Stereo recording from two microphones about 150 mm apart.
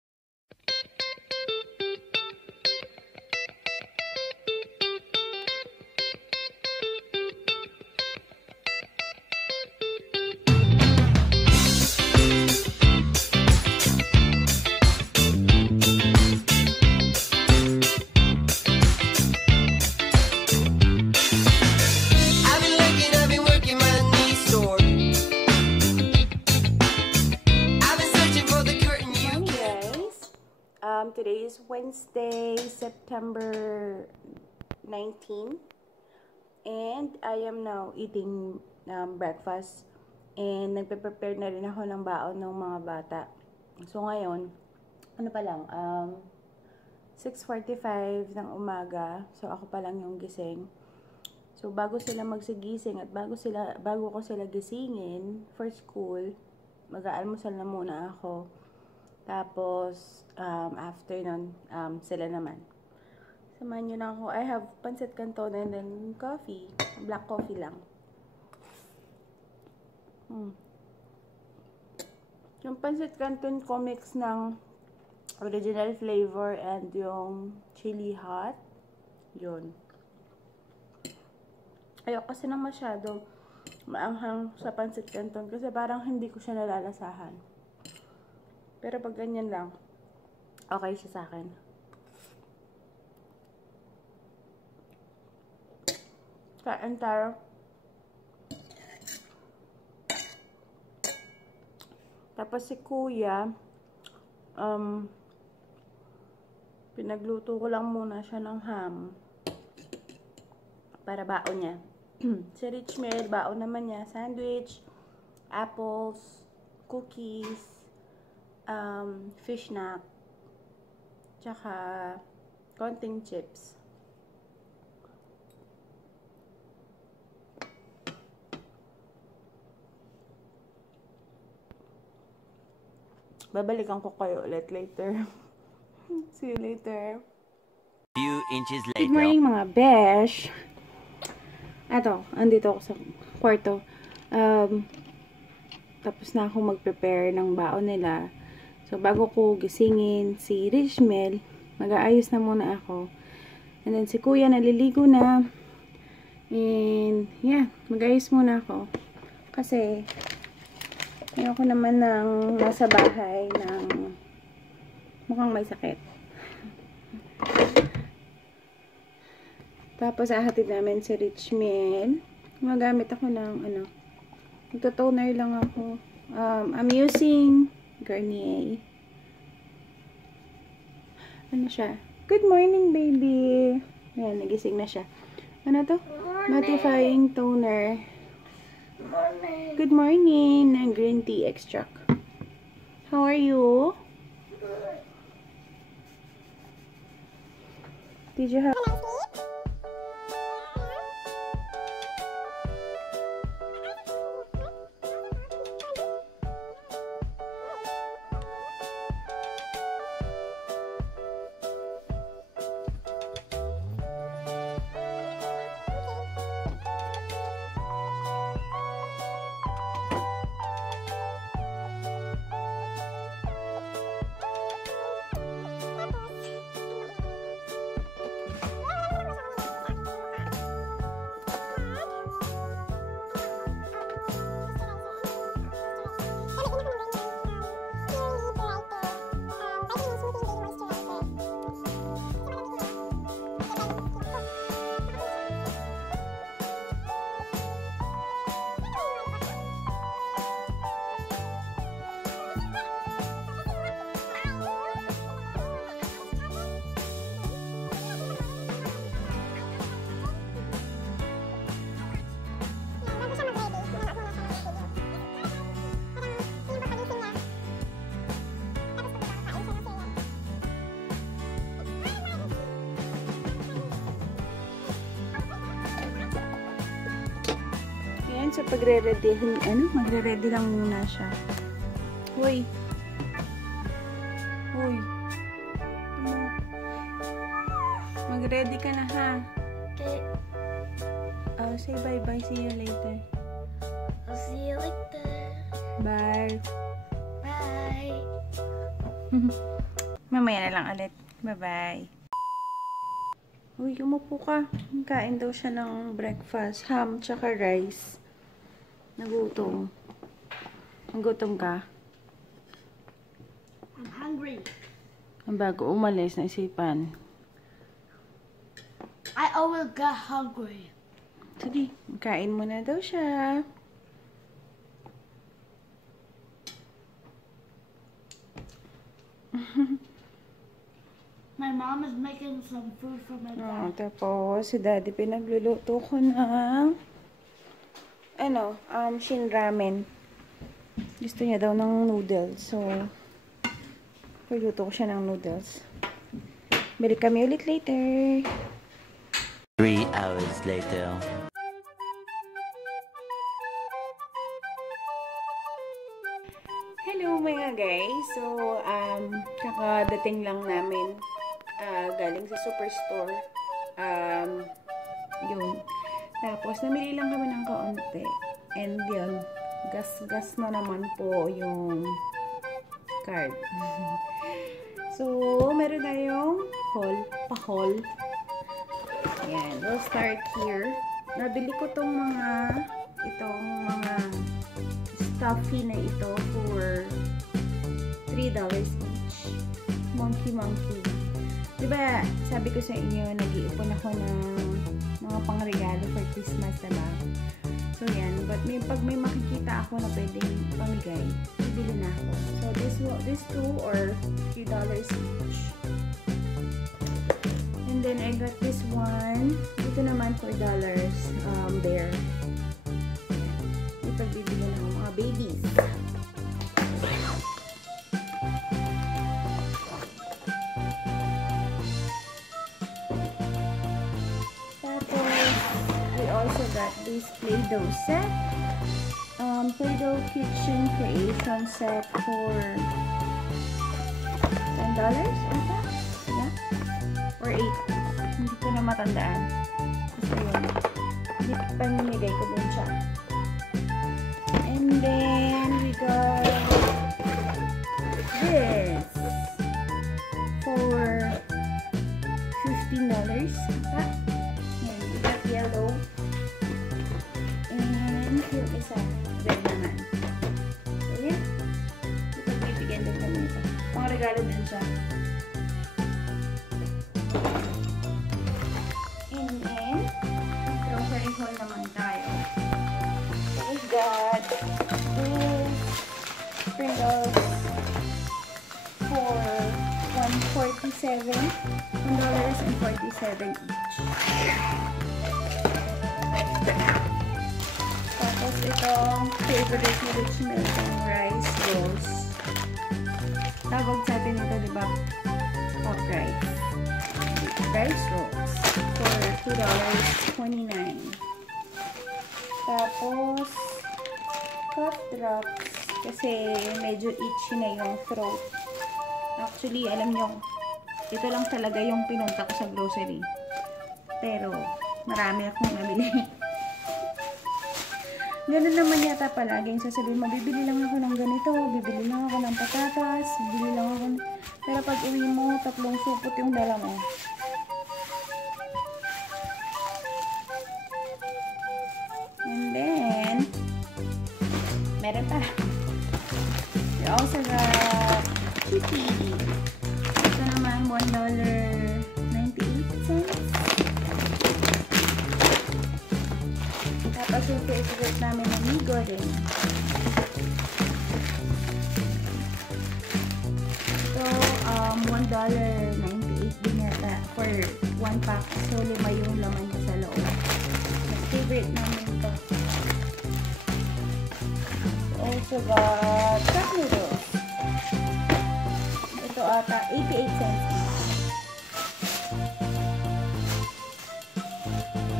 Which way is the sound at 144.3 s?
Centre (ahead or behind).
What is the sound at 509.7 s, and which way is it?
Speech, 10° right (ahead or behind).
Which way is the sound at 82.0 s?
Centre (ahead or behind).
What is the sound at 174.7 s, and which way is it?
Speech, 5° left (ahead or behind).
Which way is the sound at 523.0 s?
10° right (ahead or behind).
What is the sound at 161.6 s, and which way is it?
Speech, 20° left (ahead or behind).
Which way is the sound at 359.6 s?
Centre (ahead or behind).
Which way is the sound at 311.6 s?
10° left (ahead or behind).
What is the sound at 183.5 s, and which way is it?
Speech, 10° left (ahead or behind).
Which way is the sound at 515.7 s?
15° right (ahead or behind).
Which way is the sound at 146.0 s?
Centre (ahead or behind).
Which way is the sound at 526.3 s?
10° right (ahead or behind).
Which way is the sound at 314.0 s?
Centre (ahead or behind).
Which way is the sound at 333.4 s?
10° left (ahead or behind).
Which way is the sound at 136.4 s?
5° left (ahead or behind).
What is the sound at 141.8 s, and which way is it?
Speech, 5° right (ahead or behind).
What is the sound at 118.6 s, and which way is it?
Speech, centre (ahead or behind).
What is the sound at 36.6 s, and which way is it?
A woman's voice, centre (ahead or behind).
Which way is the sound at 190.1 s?
Centre (ahead or behind).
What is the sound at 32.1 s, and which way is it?
Dishes, 5° left (ahead or behind).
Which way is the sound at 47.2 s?
5° left (ahead or behind).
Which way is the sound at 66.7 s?
Centre (ahead or behind).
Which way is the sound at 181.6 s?
5° left (ahead or behind).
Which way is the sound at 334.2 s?
15° right (ahead or behind).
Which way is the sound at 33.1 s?
5° left (ahead or behind).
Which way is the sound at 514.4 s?
Centre (ahead or behind).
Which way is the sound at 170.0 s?
Centre (ahead or behind).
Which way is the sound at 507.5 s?
10° right (ahead or behind).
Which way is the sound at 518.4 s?
15° right (ahead or behind).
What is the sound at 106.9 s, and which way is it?
Speech, 5° left (ahead or behind).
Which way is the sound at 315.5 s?
10° left (ahead or behind).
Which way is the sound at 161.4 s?
35° left (ahead or behind).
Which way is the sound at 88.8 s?
5° left (ahead or behind).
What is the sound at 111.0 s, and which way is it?
Speech, 5° left (ahead or behind).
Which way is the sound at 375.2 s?
Centre (ahead or behind).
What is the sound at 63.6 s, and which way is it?
A woman's voice, 5° left (ahead or behind).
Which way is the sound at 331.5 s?
5° right (ahead or behind).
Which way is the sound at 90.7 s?
Centre (ahead or behind).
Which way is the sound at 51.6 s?
Centre (ahead or behind).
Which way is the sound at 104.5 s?
Centre (ahead or behind).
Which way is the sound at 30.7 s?
5° left (ahead or behind).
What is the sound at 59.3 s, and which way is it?
A woman's voice, centre (ahead or behind).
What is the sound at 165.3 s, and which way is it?
Speech, 10° left (ahead or behind).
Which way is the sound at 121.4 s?
Centre (ahead or behind).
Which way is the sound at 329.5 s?
10° left (ahead or behind).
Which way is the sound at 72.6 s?
Centre (ahead or behind).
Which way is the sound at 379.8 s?
5° right (ahead or behind).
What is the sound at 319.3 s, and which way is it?
Speech, centre (ahead or behind).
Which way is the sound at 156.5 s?
Centre (ahead or behind).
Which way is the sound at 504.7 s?
5° right (ahead or behind).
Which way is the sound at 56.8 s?
Centre (ahead or behind).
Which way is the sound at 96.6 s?
Centre (ahead or behind).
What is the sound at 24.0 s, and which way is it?
Music, centre (ahead or behind).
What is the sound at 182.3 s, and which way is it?
Speech, 20° left (ahead or behind).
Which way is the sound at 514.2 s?
15° right (ahead or behind).